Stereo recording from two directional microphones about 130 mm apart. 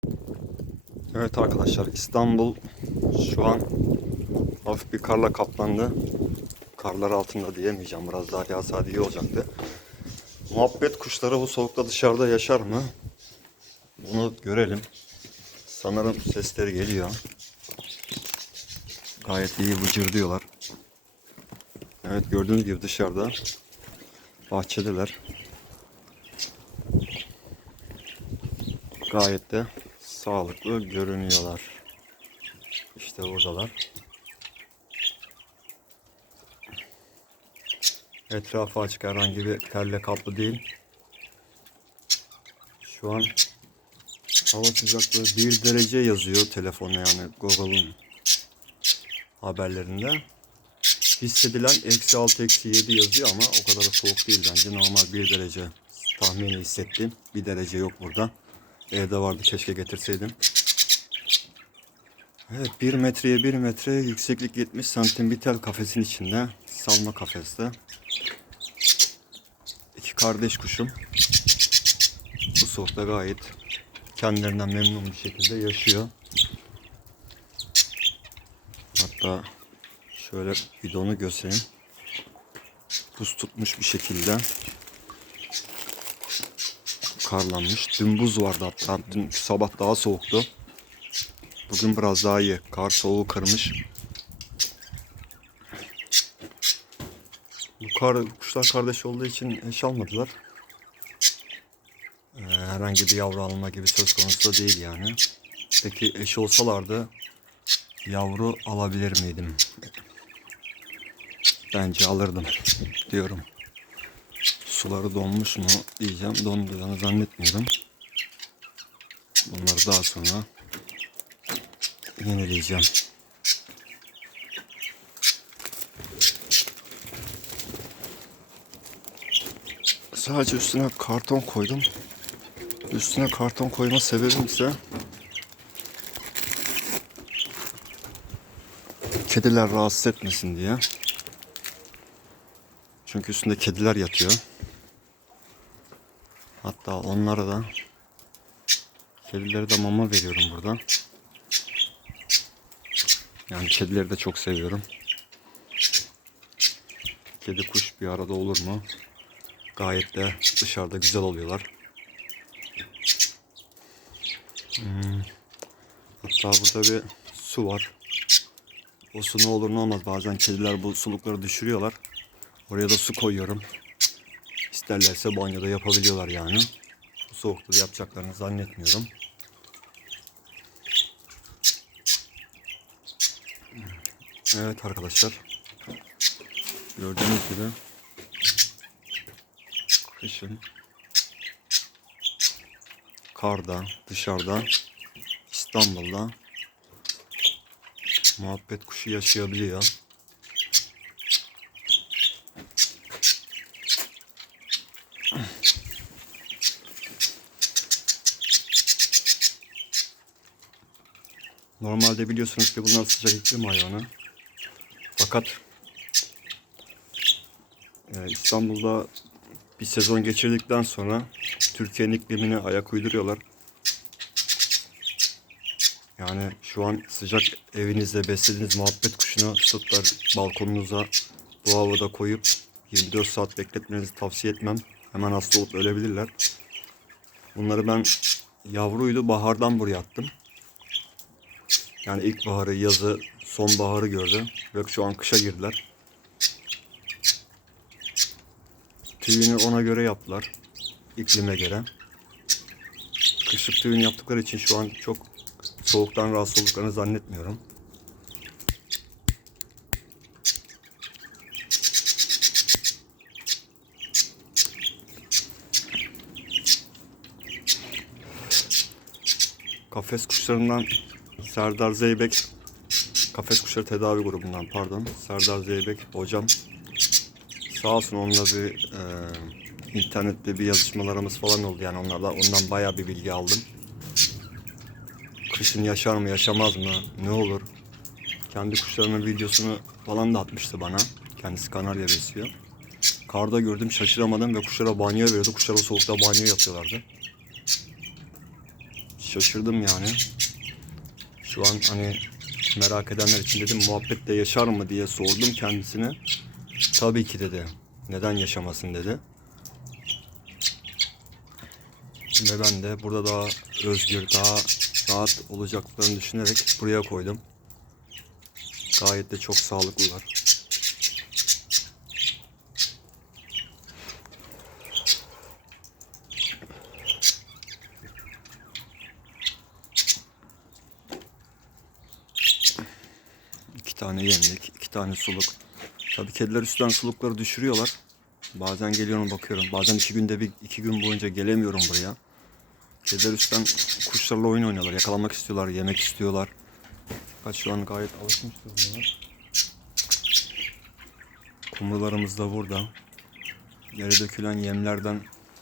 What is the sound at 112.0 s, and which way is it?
Speech, 30° left (ahead or behind).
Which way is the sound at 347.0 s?
10° left (ahead or behind).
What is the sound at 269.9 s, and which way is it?
Speech, 15° left (ahead or behind).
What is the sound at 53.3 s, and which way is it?
Speech, 35° left (ahead or behind).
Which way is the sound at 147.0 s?
Centre (ahead or behind).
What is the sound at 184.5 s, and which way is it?
Speech, 20° left (ahead or behind).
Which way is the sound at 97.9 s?
15° left (ahead or behind).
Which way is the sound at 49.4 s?
15° left (ahead or behind).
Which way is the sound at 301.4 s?
15° left (ahead or behind).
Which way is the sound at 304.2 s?
15° left (ahead or behind).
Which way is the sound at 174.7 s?
10° left (ahead or behind).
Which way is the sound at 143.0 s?
5° left (ahead or behind).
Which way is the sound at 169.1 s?
30° left (ahead or behind).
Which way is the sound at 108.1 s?
15° left (ahead or behind).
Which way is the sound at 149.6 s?
10° left (ahead or behind).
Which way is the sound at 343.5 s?
35° left (ahead or behind).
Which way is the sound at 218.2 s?
20° left (ahead or behind).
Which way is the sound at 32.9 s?
10° left (ahead or behind).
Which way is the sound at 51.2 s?
20° left (ahead or behind).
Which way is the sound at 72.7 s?
10° left (ahead or behind).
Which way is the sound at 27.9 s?
90° left.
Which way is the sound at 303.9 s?
30° left (ahead or behind).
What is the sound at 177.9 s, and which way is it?
Speech, 20° left (ahead or behind).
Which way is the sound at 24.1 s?
Centre (ahead or behind).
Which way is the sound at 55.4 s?
20° left (ahead or behind).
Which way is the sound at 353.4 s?
5° right (ahead or behind).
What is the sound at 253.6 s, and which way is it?
Speech, 15° left (ahead or behind).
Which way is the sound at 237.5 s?
20° left (ahead or behind).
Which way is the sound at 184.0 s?
15° left (ahead or behind).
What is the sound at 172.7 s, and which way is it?
Speech, 15° left (ahead or behind).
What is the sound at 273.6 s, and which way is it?
Speech, 20° left (ahead or behind).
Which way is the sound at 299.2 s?
15° left (ahead or behind).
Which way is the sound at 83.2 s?
15° left (ahead or behind).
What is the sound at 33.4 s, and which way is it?
Speech, 15° left (ahead or behind).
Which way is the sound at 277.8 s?
15° left (ahead or behind).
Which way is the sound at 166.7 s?
20° left (ahead or behind).